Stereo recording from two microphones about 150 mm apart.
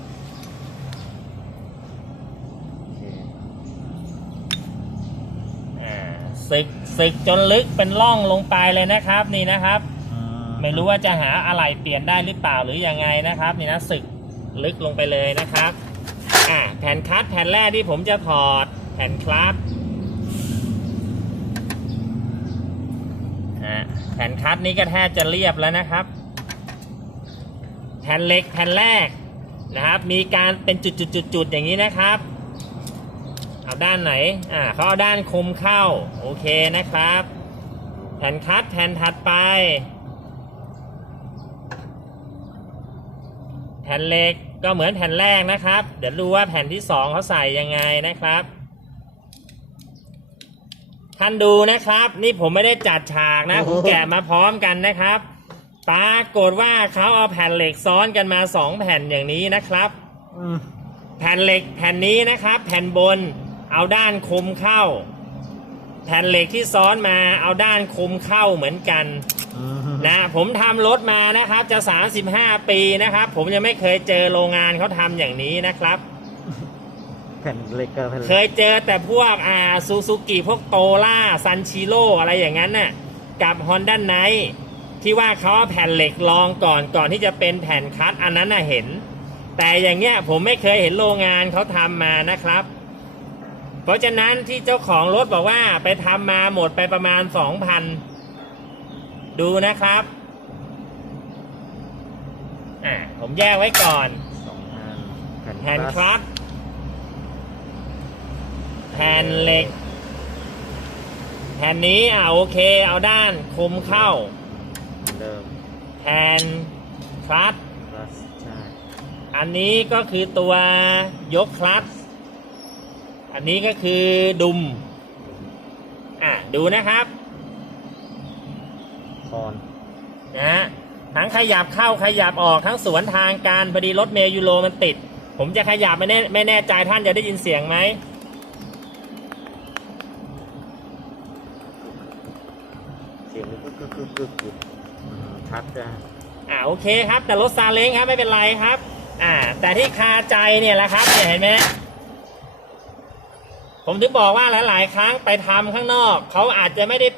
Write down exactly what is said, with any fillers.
สึกสึกจนลึกเป็นร่องลงไปเลยนะครับนี่นะครับไม่รู้ว่าจะหาอะไรเปลี่ยนได้หรือเปล่าหรือยังไงนะครับนี่นะสึกลึกลงไปเลยนะครับอ่าแผ่นคลัตช์แผ่นแรกที่ผมจะถอดแผ่นคลัตช์อ่าแผ่นคลัตช์นี้ก็แทบจะเรียบแล้วนะครับแผ่นเหล็กแผ่นแรกนะครับมีการเป็นจุดๆๆอย่างนี้นะครับเอาด้านไหนอ่าเขาเอาด้านคมเข้าโอเคนะครับแผ่นคลัตช์แผ่นถัดไปแผ่นเหล็กก็เหมือนแผ่นแรกนะครับเดี๋ยวดูว่าแผ่นที่สองเขาใส่ยังไงนะครับท่านดูนะครับนี่ผมไม่ได้จัดฉากนะผมแกะมาพร้อมกันนะครับปรากฏว่าเขาเอาแผ่นเหล็กซ้อนกันมาสองแผ่นอย่างนี้นะครับแผ่นเหล็กแผ่นนี้นะครับแผ่นบนเอาด้านคมเข้าแผ่นเหล็กที่ซ้อนมาเอาด้านคมเข้าเหมือนกันนะผมทำรถมานะครับจะสามสิบห้าปีนะครับผมยังไม่เคยเจอโรงงานเขาทำอย่างนี้นะครับแผ่นเหล็กกับแผ่นเคยเจอแต่พวกอ่าซูซูกิพวกโตล่าซันชิโร่อะไรอย่างนั้นน่ะกับ Honda Night ที่ว่าเขาแผ่นเหล็กรองก่อนก่อนที่จะเป็นแผ่นคัตอันนั้นน่ะเห็นแต่อย่างเงี้ยผมไม่เคยเห็นโรงงานเขาทำมานะครับเพราะฉะนั้นที่เจ้าของรถบอกว่าไปทำมาหมดไปประมาณ สองพัน ดูนะครับอ่าผมแยกไว้ก่อนแผ่นคลัตช์แผ่นเหล็กแผ่นนี้อ่าโอเคเอาด้านคมเข้าแผ่นคลัตช์อันนี้ก็คือตัวยกคลัตช์อันนี้ก็คือดุมอ่ะดูนะครับคอนนะทั้งขยับเข้าขยับออกทั้งสวนทางการพอดีรถเมล์ยูโรมันติดผมจะขยับไม่แน่ไม่แน่ใจท่านจะได้ยินเสียงไหมเสียงกึกกึกกึกกึกกึกชัดจ้ะอ่าโอเคครับแต่รถซาเล้งครับไม่เป็นไรครับอ่าแต่ที่คาใจเนี่ยแหละครับเห็นไหมผมถึงบอกว่าหลายๆครั้งไปทำข้างนอกเขาอาจจะไม่ได้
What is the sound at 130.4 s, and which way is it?
A man's voice, 30° right (ahead or behind).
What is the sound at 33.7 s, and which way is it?
Speech, 40° right (ahead or behind).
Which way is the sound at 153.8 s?
40° right (ahead or behind).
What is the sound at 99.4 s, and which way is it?
Speech, 60° right (ahead or behind).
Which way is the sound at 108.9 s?
45° right (ahead or behind).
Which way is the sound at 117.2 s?
45° right (ahead or behind).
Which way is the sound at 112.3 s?
45° right (ahead or behind).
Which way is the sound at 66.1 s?
55° right (ahead or behind).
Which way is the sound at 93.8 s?
60° right (ahead or behind).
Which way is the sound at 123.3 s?
45° right (ahead or behind).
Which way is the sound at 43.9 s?
40° right (ahead or behind).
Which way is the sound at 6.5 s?
35° right (ahead or behind).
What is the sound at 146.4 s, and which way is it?
Speech, 55° right (ahead or behind).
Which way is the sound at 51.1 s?
45° right (ahead or behind).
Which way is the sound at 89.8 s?
55° right (ahead or behind).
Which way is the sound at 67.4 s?
55° right (ahead or behind).